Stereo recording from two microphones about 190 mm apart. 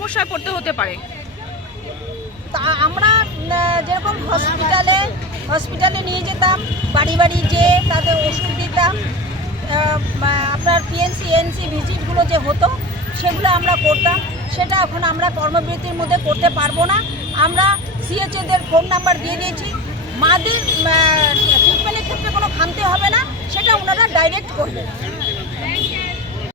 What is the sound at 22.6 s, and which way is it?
Speech, 30° right (ahead or behind).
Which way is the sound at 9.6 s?
25° right (ahead or behind).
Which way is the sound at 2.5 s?
25° right (ahead or behind).